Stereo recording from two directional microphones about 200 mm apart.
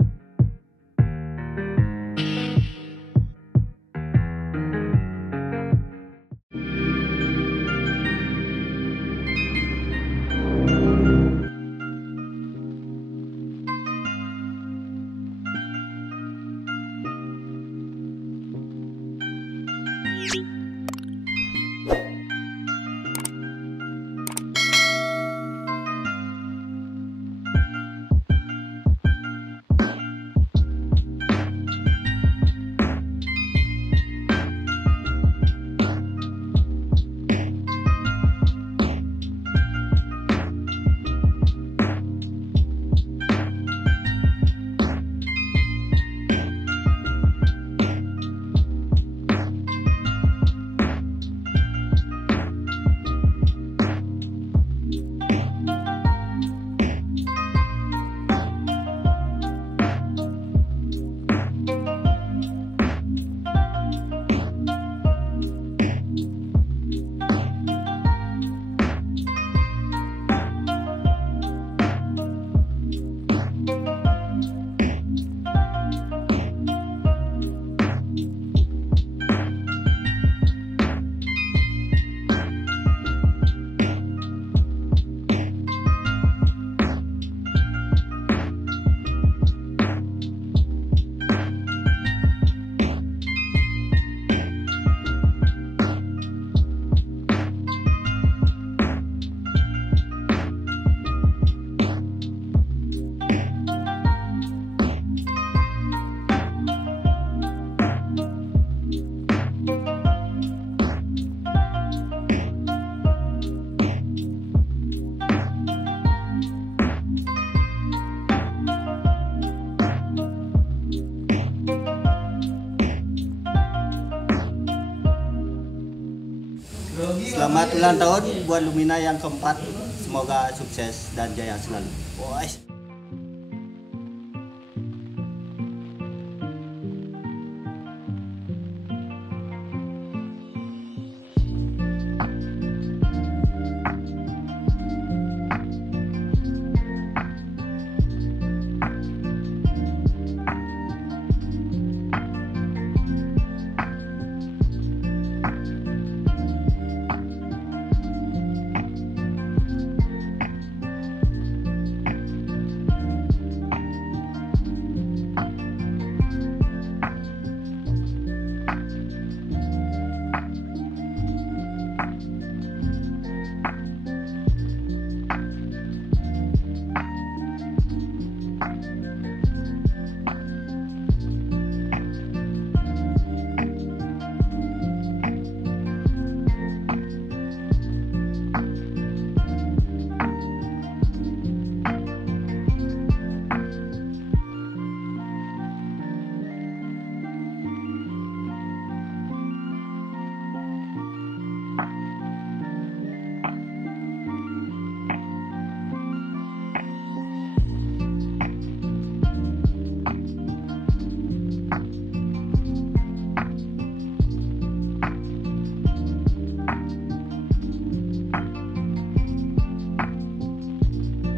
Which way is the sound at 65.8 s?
40° right (ahead or behind).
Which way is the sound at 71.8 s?
5° right (ahead or behind).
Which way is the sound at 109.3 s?
5° left (ahead or behind).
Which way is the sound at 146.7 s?
5° left (ahead or behind).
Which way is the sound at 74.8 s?
40° right (ahead or behind).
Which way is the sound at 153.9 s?
10° left (ahead or behind).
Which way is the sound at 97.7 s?
35° right (ahead or behind).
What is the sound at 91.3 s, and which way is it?
Music, 15° right (ahead or behind).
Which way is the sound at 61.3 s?
10° left (ahead or behind).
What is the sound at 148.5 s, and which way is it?
Music, 10° left (ahead or behind).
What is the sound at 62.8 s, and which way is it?
Music, 10° right (ahead or behind).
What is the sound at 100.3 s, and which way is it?
Music, 5° right (ahead or behind).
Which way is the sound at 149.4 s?
35° right (ahead or behind).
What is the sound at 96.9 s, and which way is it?
Music, 5° left (ahead or behind).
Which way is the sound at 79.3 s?
10° left (ahead or behind).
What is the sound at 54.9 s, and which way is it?
Music, 35° right (ahead or behind).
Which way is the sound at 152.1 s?
5° left (ahead or behind).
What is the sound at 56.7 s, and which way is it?
Music, 35° right (ahead or behind).